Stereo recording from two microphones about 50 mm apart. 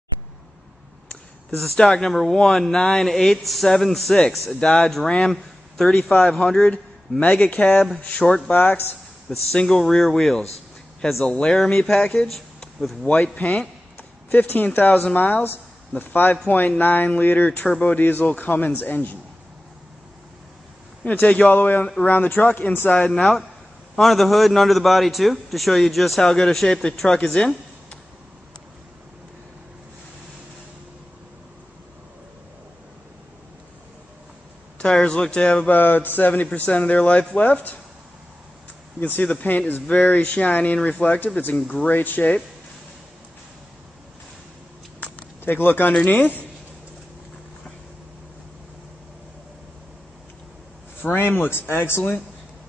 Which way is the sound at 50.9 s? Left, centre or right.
Left.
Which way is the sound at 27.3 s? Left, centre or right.
Left.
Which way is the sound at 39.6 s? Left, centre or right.
Left.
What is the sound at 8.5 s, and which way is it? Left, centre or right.
Speech, left.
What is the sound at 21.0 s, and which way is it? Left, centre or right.
Speech, left.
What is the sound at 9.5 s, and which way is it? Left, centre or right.
Speech, centre.